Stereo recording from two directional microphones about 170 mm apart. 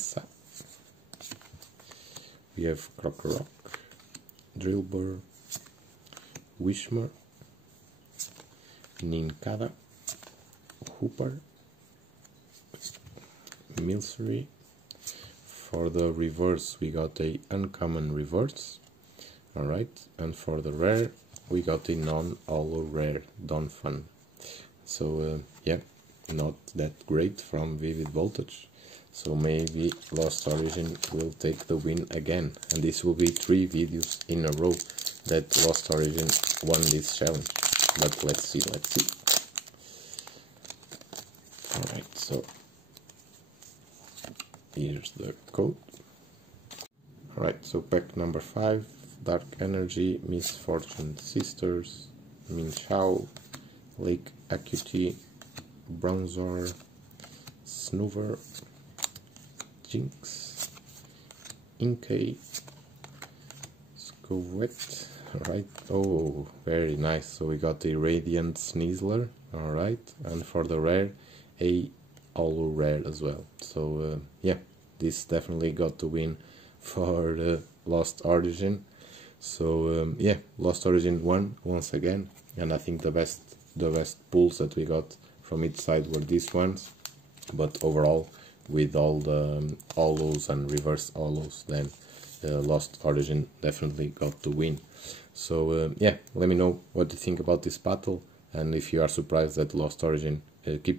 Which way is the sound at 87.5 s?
35° right (ahead or behind).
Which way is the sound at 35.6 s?
25° right (ahead or behind).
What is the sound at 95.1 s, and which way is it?
Speech, 35° right (ahead or behind).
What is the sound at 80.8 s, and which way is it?
Speech, 30° right (ahead or behind).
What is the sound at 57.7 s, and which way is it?
Computer keyboard, 30° right (ahead or behind).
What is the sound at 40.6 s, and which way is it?
Scissors, 20° right (ahead or behind).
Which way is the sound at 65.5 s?
35° right (ahead or behind).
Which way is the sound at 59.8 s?
35° right (ahead or behind).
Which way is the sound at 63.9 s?
35° right (ahead or behind).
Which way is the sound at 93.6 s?
55° right (ahead or behind).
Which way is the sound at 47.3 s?
35° right (ahead or behind).